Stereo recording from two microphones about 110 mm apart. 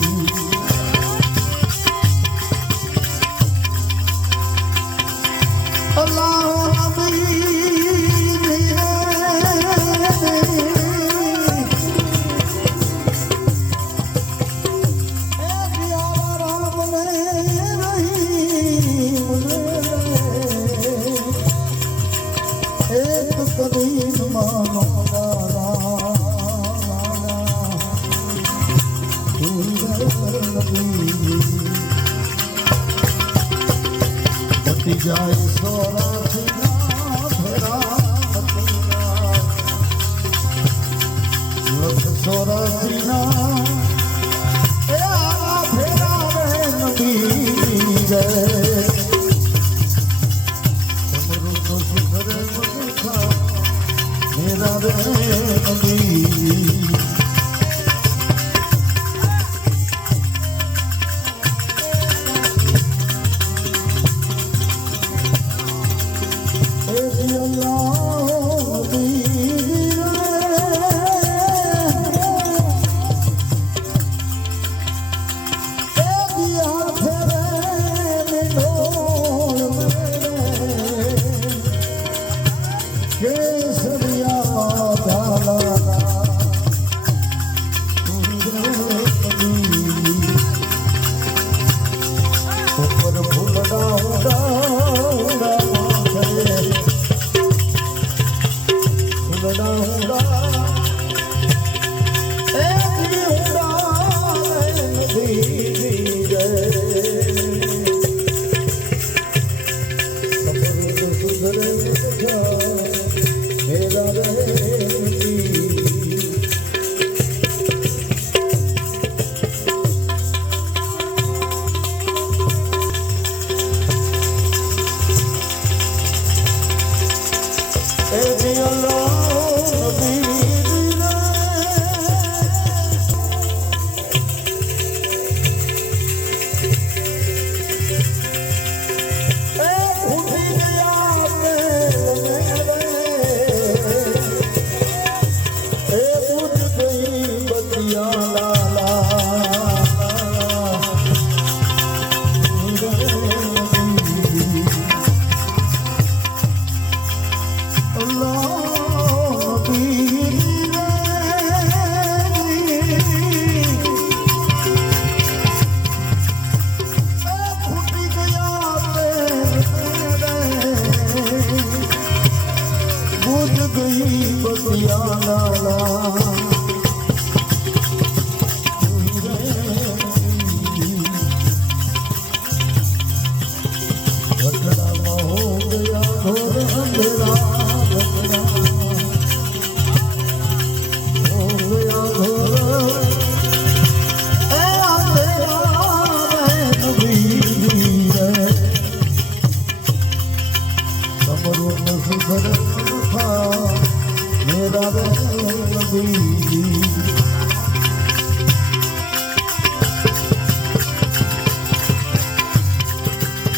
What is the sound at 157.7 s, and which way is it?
Music, 30° right (ahead or behind).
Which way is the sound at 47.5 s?
40° right (ahead or behind).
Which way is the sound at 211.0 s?
35° right (ahead or behind).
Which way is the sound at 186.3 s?
55° right (ahead or behind).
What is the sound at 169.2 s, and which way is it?
Music, 30° right (ahead or behind).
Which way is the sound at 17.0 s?
35° right (ahead or behind).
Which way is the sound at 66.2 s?
35° right (ahead or behind).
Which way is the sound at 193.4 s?
65° right (ahead or behind).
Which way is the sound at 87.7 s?
40° right (ahead or behind).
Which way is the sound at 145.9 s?
50° right (ahead or behind).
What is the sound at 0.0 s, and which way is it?
Music, 40° right (ahead or behind).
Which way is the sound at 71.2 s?
45° right (ahead or behind).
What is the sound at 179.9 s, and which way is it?
Music, 45° right (ahead or behind).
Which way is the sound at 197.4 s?
80° right.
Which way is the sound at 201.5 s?
45° right (ahead or behind).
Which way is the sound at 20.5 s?
30° right (ahead or behind).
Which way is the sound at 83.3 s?
45° right (ahead or behind).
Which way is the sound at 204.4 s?
30° right (ahead or behind).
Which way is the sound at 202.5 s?
30° right (ahead or behind).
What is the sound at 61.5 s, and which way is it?
Music, 35° right (ahead or behind).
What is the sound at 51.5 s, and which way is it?
Music, 40° right (ahead or behind).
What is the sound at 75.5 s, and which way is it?
Music, 45° right (ahead or behind).